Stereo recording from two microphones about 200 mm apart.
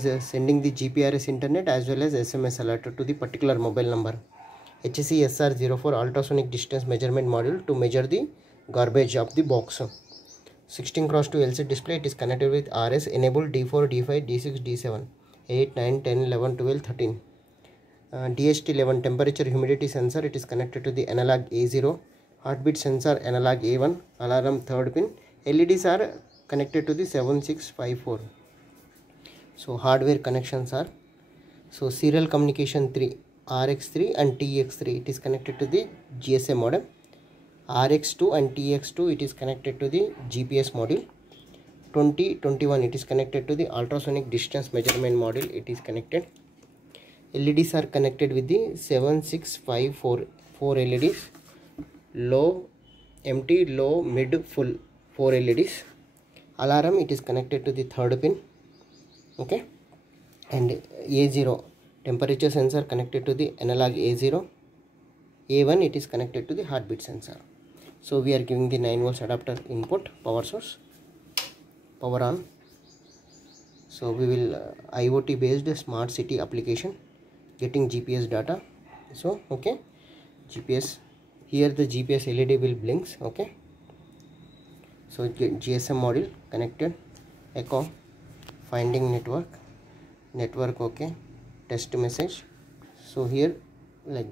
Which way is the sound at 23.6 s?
5° right (ahead or behind).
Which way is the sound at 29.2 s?
5° right (ahead or behind).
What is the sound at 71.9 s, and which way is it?
Speech, 20° right (ahead or behind).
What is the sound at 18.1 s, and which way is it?
Speech, centre (ahead or behind).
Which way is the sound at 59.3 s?
5° right (ahead or behind).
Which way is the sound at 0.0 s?
5° right (ahead or behind).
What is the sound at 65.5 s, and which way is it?
Speech, 10° right (ahead or behind).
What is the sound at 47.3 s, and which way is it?
Speech, 10° right (ahead or behind).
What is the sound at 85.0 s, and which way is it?
Speech, 10° right (ahead or behind).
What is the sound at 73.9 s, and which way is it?
Speech, 5° right (ahead or behind).